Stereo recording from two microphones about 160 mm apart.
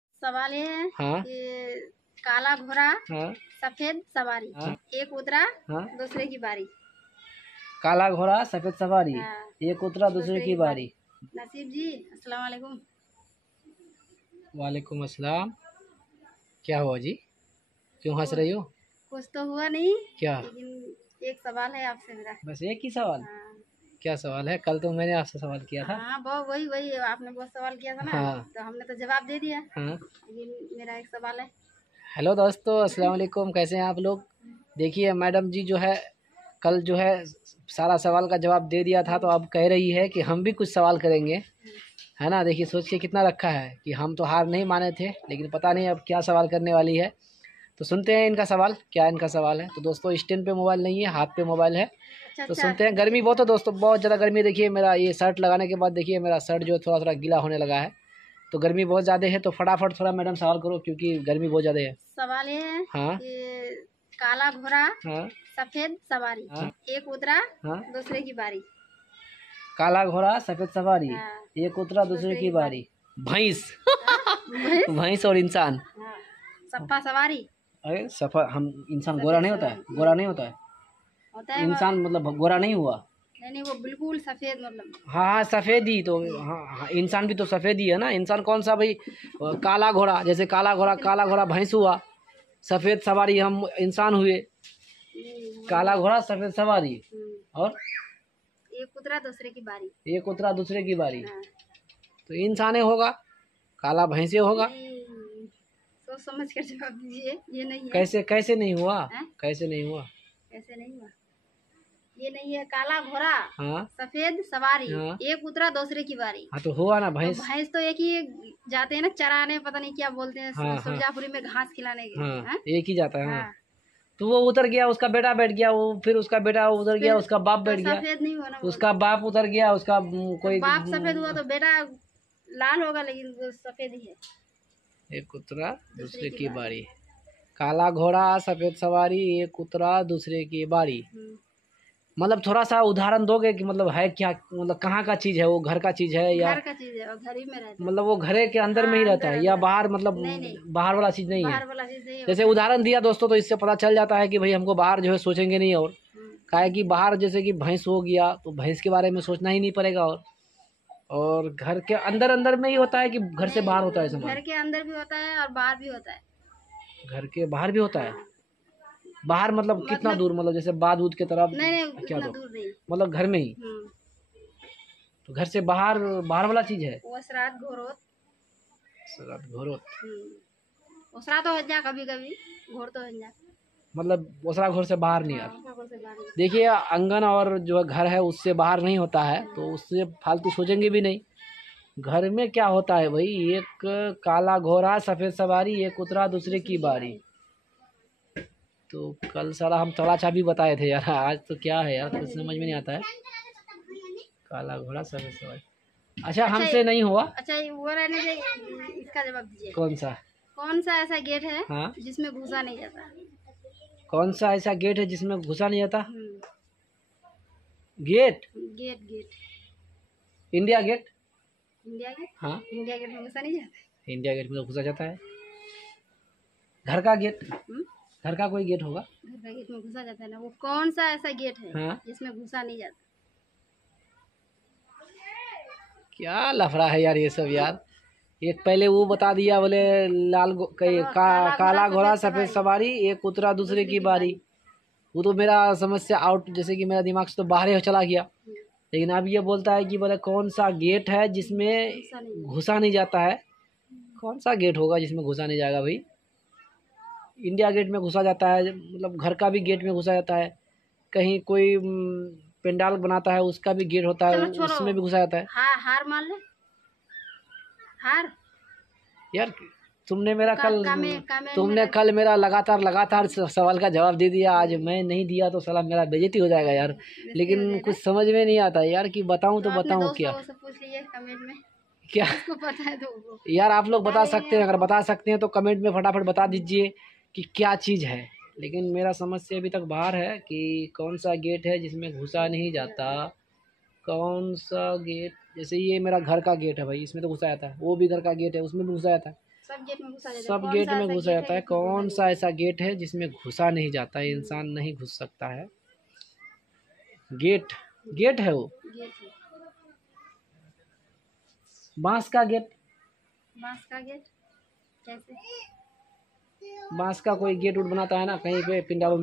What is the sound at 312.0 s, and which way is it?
Speech, 5° left (ahead or behind).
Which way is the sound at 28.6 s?
10° left (ahead or behind).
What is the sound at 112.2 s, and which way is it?
A woman's voice, 10° left (ahead or behind).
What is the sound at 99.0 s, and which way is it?
A woman's voice, 15° left (ahead or behind).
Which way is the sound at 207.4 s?
20° left (ahead or behind).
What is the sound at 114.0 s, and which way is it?
A woman's voice, 15° left (ahead or behind).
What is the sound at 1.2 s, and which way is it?
A woman's voice, 20° left (ahead or behind).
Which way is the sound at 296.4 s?
25° right (ahead or behind).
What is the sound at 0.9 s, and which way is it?
Speech, 5° left (ahead or behind).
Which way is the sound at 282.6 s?
20° left (ahead or behind).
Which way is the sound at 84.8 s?
5° left (ahead or behind).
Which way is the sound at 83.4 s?
20° left (ahead or behind).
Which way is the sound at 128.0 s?
15° left (ahead or behind).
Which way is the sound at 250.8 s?
Centre (ahead or behind).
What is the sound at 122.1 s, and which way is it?
A man's voice, centre (ahead or behind).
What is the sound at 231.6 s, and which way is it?
Speech, 5° left (ahead or behind).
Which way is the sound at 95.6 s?
Centre (ahead or behind).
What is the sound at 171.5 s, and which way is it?
A woman's voice, 20° left (ahead or behind).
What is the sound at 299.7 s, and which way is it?
A woman's voice, 10° right (ahead or behind).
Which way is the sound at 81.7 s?
10° left (ahead or behind).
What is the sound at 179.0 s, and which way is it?
Speech, 5° right (ahead or behind).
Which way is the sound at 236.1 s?
5° right (ahead or behind).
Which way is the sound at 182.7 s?
15° left (ahead or behind).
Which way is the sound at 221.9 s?
15° left (ahead or behind).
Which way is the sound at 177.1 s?
15° left (ahead or behind).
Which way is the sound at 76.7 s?
15° left (ahead or behind).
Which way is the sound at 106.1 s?
15° left (ahead or behind).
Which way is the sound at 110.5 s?
15° left (ahead or behind).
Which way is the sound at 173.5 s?
20° left (ahead or behind).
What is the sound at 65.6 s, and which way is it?
A woman's voice, 20° left (ahead or behind).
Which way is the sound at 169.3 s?
Centre (ahead or behind).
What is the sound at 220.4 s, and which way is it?
Speech, 5° left (ahead or behind).